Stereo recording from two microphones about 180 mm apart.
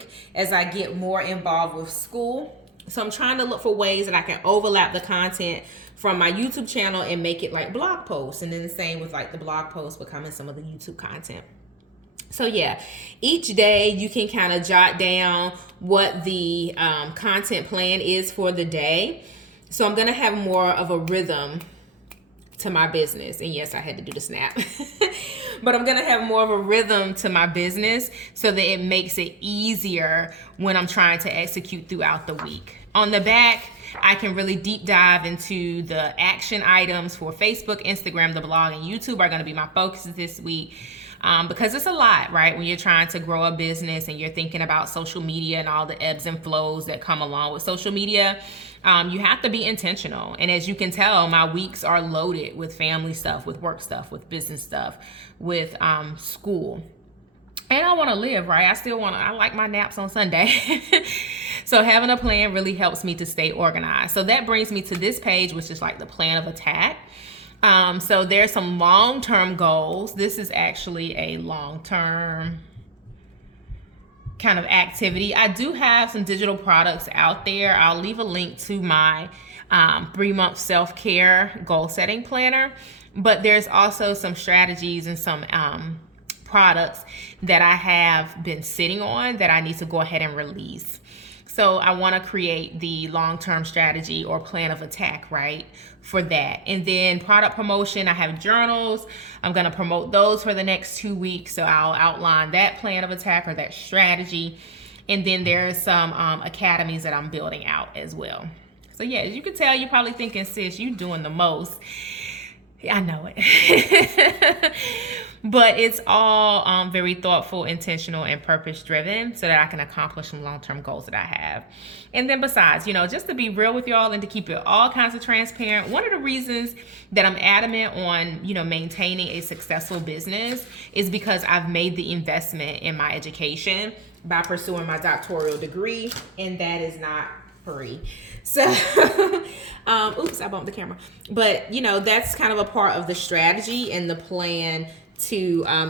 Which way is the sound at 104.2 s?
30° right (ahead or behind).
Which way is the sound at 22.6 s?
40° right (ahead or behind).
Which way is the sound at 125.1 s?
35° right (ahead or behind).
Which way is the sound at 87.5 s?
35° right (ahead or behind).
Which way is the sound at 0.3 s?
30° right (ahead or behind).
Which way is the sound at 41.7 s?
35° right (ahead or behind).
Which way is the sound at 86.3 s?
35° right (ahead or behind).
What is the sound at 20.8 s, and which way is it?
Speech, 45° right (ahead or behind).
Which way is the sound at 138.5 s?
40° right (ahead or behind).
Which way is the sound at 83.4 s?
35° right (ahead or behind).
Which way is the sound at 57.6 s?
30° right (ahead or behind).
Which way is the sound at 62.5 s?
30° right (ahead or behind).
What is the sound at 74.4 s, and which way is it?
A woman's voice, 35° right (ahead or behind).